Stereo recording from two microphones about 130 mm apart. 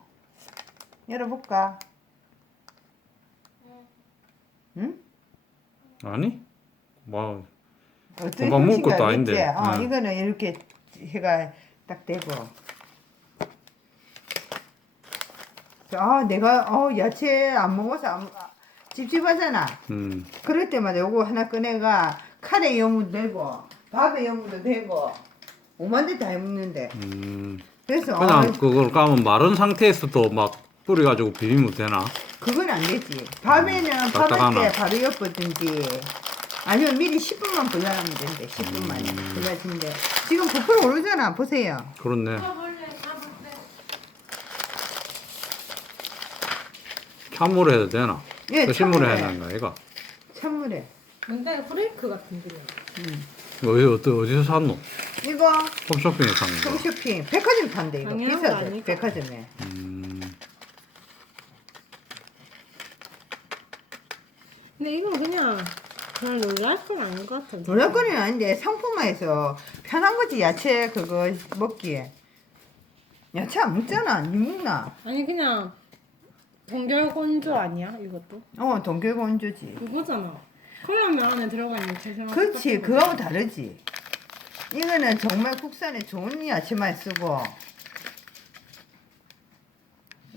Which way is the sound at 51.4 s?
50° right (ahead or behind).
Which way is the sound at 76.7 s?
70° right (ahead or behind).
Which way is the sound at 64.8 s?
60° right (ahead or behind).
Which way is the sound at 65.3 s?
60° right (ahead or behind).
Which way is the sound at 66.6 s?
60° right (ahead or behind).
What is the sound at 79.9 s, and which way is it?
A woman's voice, 75° right (ahead or behind).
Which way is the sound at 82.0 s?
65° right (ahead or behind).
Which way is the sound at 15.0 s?
5° left (ahead or behind).